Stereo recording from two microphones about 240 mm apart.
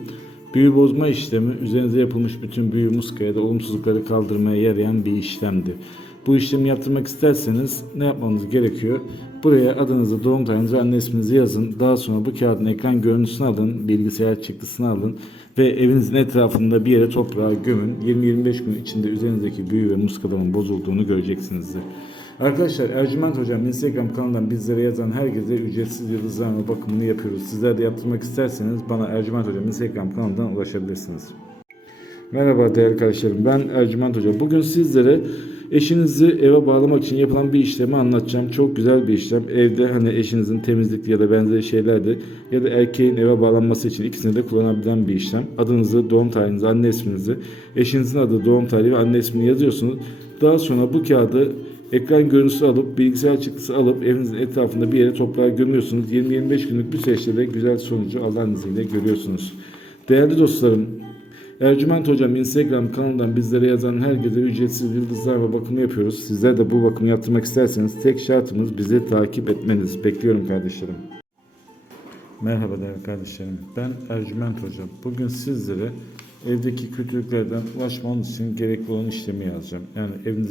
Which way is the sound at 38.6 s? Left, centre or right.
Left.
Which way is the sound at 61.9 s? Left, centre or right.
Left.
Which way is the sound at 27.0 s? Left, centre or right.
Centre.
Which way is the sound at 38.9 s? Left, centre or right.
Left.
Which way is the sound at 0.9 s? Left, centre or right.
Left.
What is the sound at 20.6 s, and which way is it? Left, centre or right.
A man's voice, left.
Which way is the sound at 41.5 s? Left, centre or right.
Left.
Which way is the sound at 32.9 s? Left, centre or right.
Centre.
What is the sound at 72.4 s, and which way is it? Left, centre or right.
A man's voice, centre.